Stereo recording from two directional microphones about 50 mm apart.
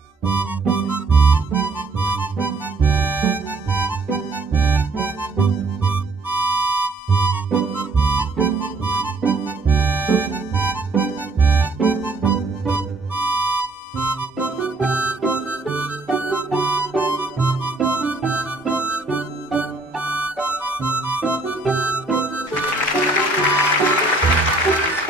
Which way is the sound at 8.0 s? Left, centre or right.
Right.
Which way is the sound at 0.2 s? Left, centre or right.
Right.